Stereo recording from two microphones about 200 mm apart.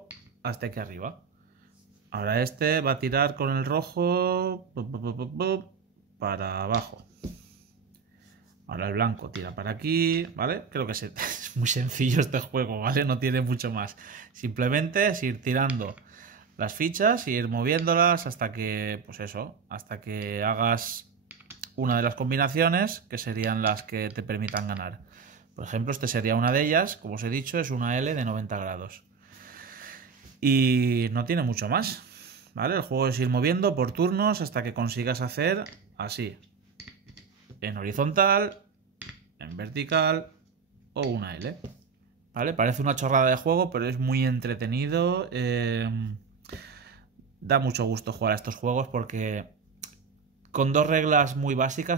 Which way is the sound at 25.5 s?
40° right (ahead or behind).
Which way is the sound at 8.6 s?
50° right (ahead or behind).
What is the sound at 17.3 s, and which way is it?
Speech, 45° right (ahead or behind).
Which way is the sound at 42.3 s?
40° right (ahead or behind).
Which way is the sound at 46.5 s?
55° right (ahead or behind).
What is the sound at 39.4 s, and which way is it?
Speech, 55° right (ahead or behind).